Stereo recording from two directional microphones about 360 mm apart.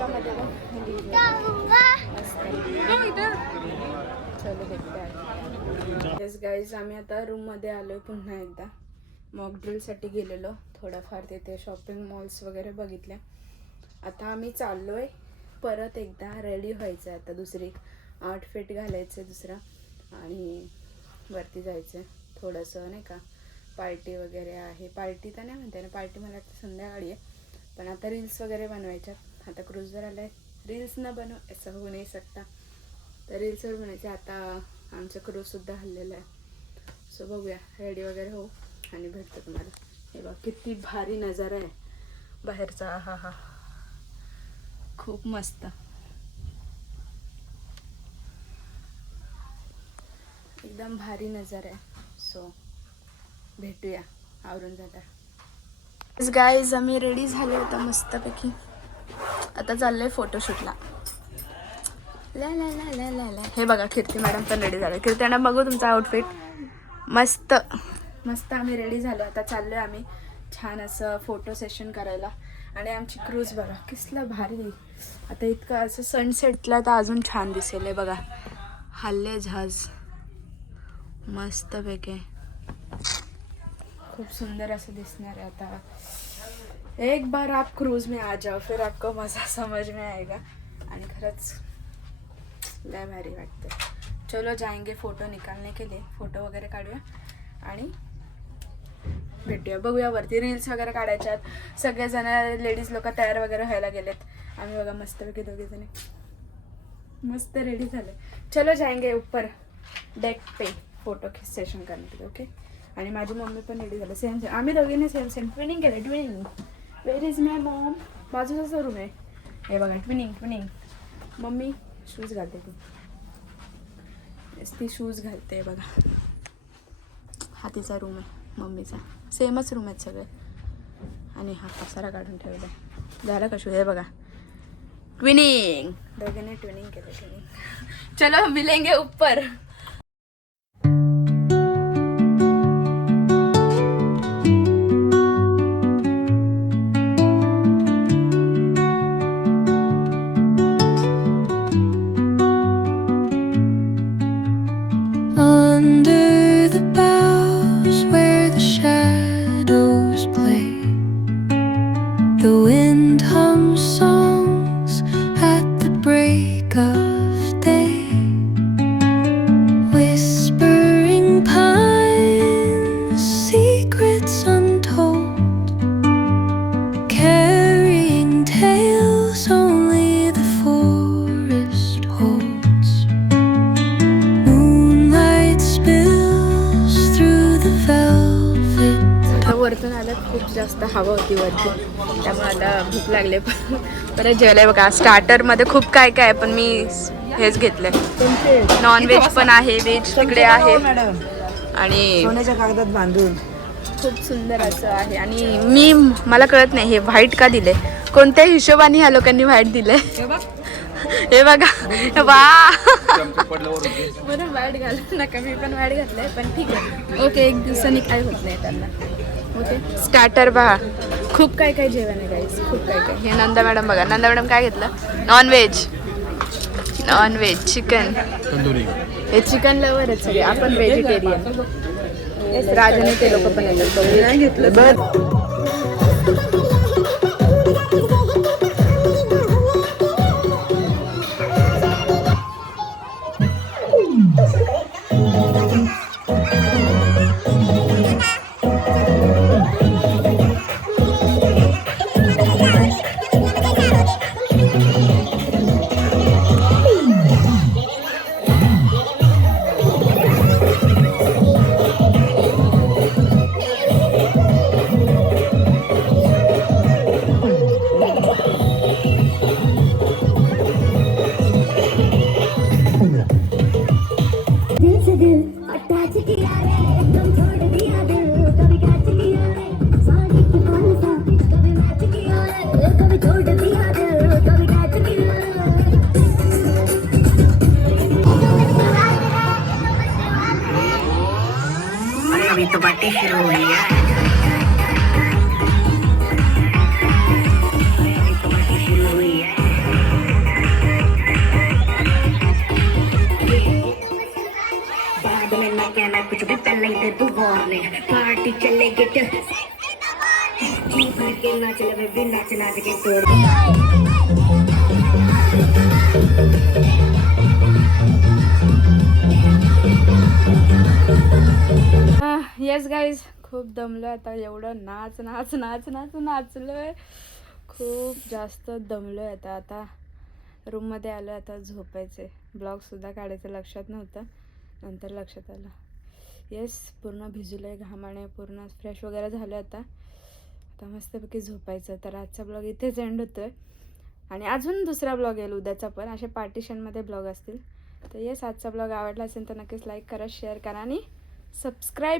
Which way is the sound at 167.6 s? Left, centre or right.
Centre.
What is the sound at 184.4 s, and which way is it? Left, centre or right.
Music, centre.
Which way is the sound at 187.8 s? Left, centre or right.
Centre.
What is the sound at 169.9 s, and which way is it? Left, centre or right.
Music, centre.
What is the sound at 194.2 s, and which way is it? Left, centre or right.
Speech, right.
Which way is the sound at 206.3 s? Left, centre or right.
Centre.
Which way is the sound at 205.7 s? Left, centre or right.
Centre.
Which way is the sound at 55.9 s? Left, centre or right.
Centre.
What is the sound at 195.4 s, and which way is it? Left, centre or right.
A woman's voice, centre.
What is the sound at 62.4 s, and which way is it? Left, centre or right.
Speech, centre.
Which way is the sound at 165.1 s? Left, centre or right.
Centre.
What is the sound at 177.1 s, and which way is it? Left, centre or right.
Music, centre.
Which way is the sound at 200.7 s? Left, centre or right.
Right.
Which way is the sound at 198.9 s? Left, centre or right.
Centre.